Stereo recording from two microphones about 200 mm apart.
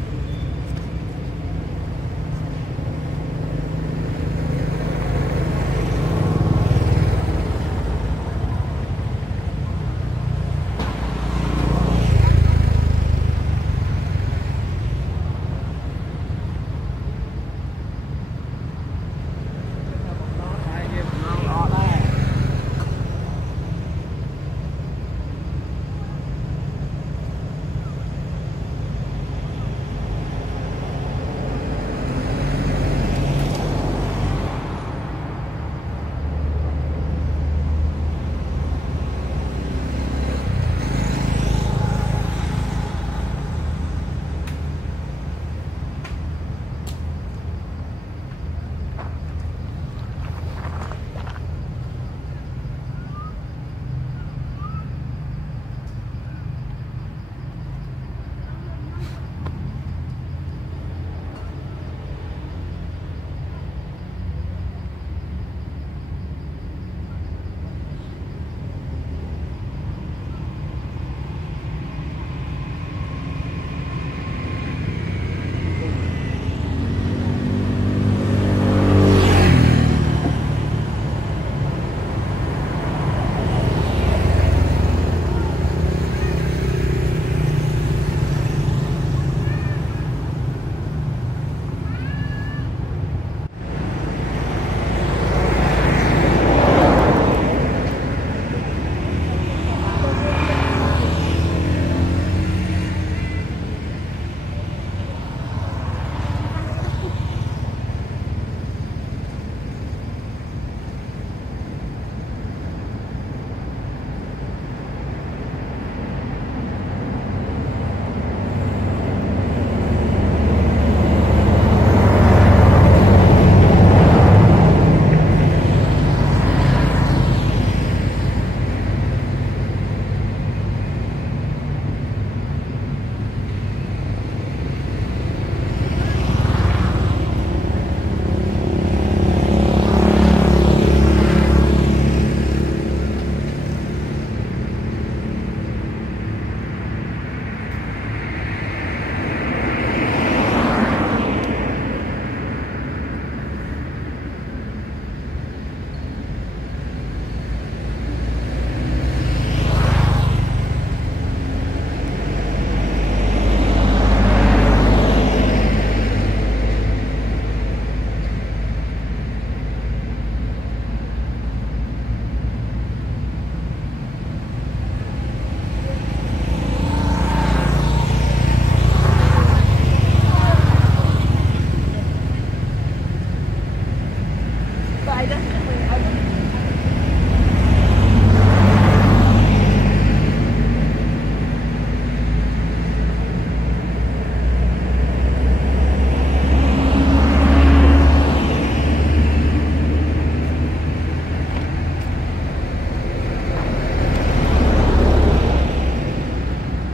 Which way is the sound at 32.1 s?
50° right (ahead or behind).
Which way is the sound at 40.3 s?
50° right (ahead or behind).